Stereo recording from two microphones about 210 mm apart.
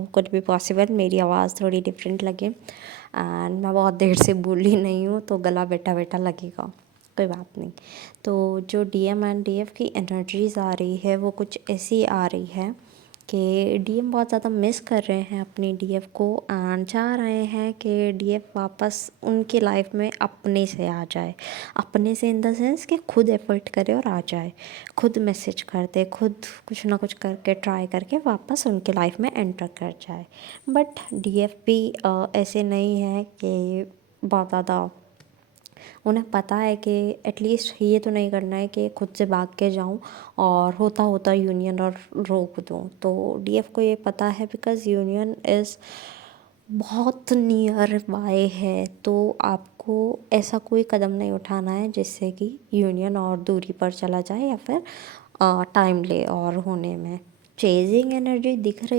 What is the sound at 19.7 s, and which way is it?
Speech, 50° right (ahead or behind).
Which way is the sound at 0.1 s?
50° right (ahead or behind).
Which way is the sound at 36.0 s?
45° right (ahead or behind).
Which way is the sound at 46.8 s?
45° right (ahead or behind).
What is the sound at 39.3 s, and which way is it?
A woman's voice, 45° right (ahead or behind).